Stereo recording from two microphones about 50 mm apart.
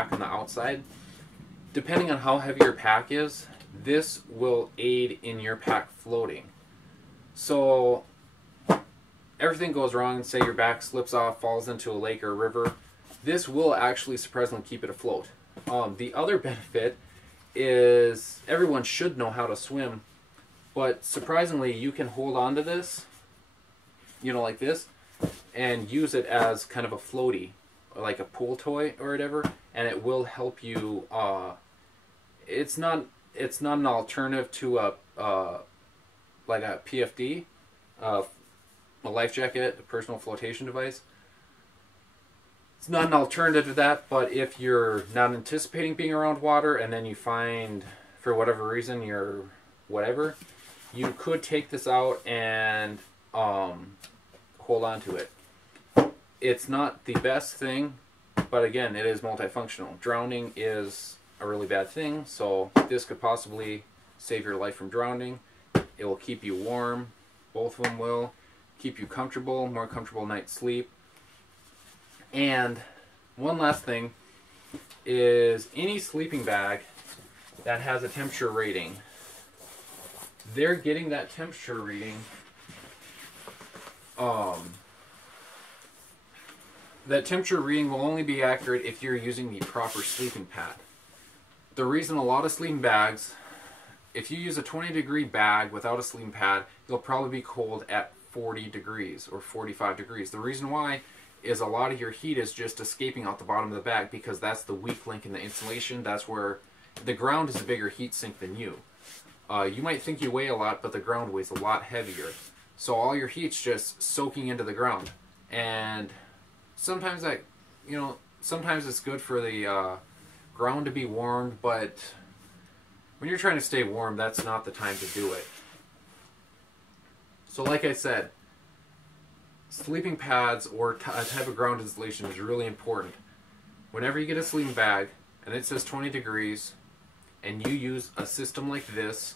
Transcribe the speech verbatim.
on the outside. Depending on how heavy your pack is, this will aid in your pack floating. So everything goes wrong and say your back slips off, falls into a lake or a river, this will actually surprisingly keep it afloat. Um, the other benefit is everyone should know how to swim, but surprisingly you can hold on to this, you know, like this, and use it as kind of a floaty, or like a pool toy or whatever, and it will help you. Uh, it's not it's not an alternative to a uh, like a P F D, uh, a life jacket, a personal flotation device. It's not an alternative to that, but if you're not anticipating being around water and then you find, for whatever reason, you're whatever, you could take this out and um, hold on to it. It's not the best thing, but again, it is multifunctional. Drowning is a really bad thing, so this could possibly save your life from drowning. It will keep you warm. Both of them will. Keep you comfortable, more comfortable night's sleep. And one last thing is any sleeping bag that has a temperature rating, they're getting that temperature reading um, that temperature reading will only be accurate if you're using the proper sleeping pad. The reason a lot of sleeping bags, if you use a twenty degree bag without a sleeping pad, you'll probably be cold at forty degrees or forty-five degrees. The reason why is a lot of your heat is just escaping out the bottom of the bag because that's the weak link in the insulation. That's where the ground is a bigger heat sink than you. Uh, you might think you weigh a lot, but the ground weighs a lot heavier. So all your heat's just soaking into the ground. And sometimes that, you know, sometimes it's good for the uh, ground to be warmed, but when you're trying to stay warm, that's not the time to do it. So like I said, sleeping pads or t a type of ground insulation is really important. Whenever you get a sleeping bag and it says twenty degrees and you use a system like this,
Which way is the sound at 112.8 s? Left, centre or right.
Left.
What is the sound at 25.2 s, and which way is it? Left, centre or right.
Speech, centre.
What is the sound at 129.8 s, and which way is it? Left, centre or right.
Speech, centre.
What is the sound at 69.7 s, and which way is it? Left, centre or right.
Speech, centre.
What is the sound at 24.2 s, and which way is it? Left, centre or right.
Speech, centre.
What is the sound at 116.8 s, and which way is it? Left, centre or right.
Speech, left.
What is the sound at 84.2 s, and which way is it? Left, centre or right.
Speech, left.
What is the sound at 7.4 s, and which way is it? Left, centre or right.
Speech, centre.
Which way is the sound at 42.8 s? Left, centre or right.
Centre.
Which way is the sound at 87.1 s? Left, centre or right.
Centre.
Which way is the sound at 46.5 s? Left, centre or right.
Centre.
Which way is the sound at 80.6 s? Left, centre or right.
Centre.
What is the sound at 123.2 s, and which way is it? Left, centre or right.
Speech, left.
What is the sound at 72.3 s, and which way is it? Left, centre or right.
Speech, centre.